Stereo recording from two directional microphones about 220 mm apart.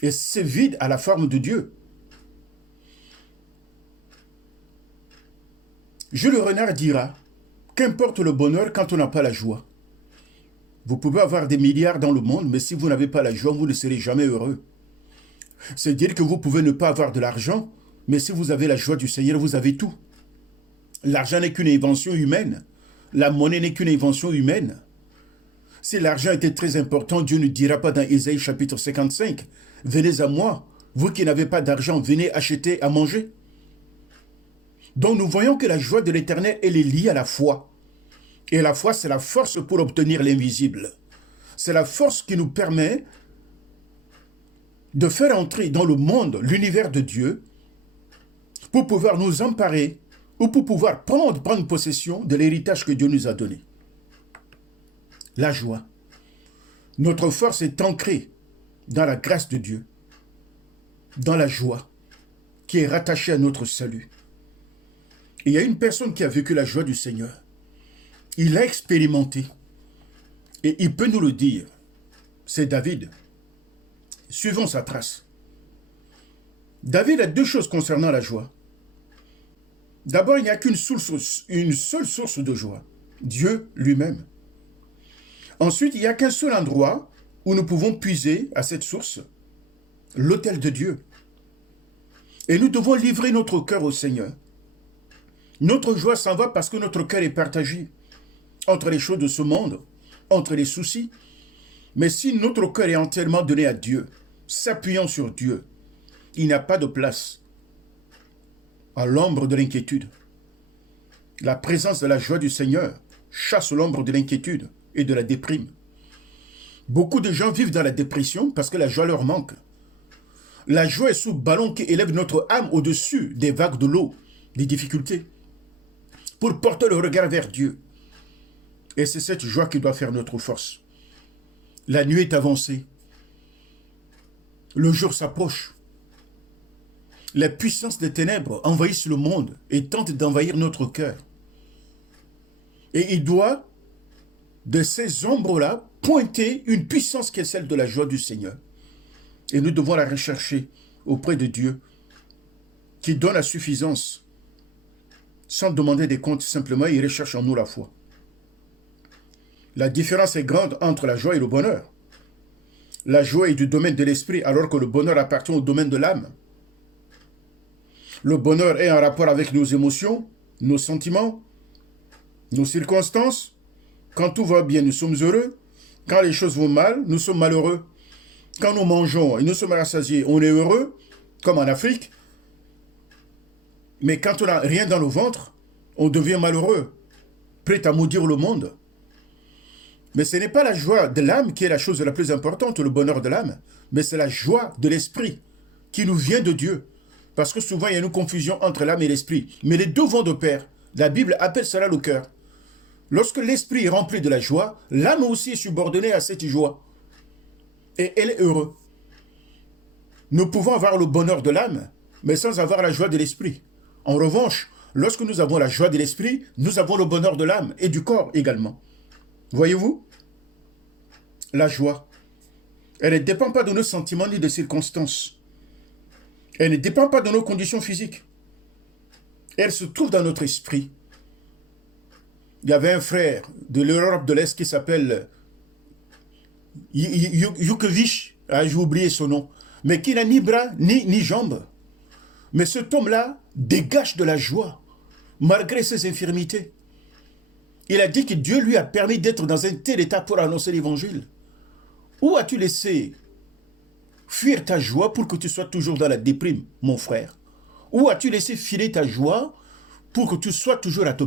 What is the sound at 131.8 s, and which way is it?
Speech, 40° right (ahead or behind).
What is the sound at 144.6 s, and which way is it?
Speech, 40° right (ahead or behind).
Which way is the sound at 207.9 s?
40° right (ahead or behind).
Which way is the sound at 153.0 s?
40° right (ahead or behind).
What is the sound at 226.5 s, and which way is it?
A man's voice, 40° right (ahead or behind).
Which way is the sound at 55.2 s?
40° right (ahead or behind).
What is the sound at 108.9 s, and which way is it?
Speech, 40° right (ahead or behind).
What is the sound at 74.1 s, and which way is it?
Speech, 40° right (ahead or behind).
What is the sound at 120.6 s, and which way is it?
Speech, 40° right (ahead or behind).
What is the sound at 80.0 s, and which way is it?
Speech, 40° right (ahead or behind).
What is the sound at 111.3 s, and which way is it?
Speech, 40° right (ahead or behind).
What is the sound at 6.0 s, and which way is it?
Speech, 35° right (ahead or behind).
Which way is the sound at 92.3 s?
40° right (ahead or behind).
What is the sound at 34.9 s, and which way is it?
Speech, 35° right (ahead or behind).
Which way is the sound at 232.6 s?
35° right (ahead or behind).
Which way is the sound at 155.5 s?
40° right (ahead or behind).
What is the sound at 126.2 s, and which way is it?
Speech, 40° right (ahead or behind).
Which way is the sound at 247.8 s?
35° right (ahead or behind).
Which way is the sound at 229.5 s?
40° right (ahead or behind).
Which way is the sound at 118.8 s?
40° right (ahead or behind).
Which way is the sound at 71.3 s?
40° right (ahead or behind).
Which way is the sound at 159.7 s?
40° right (ahead or behind).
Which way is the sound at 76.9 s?
40° right (ahead or behind).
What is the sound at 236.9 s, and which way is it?
A man's voice, 35° right (ahead or behind).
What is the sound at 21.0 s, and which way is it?
Speech, 35° right (ahead or behind).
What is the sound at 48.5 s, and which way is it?
Speech, 35° right (ahead or behind).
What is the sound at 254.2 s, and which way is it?
Speech, 35° right (ahead or behind).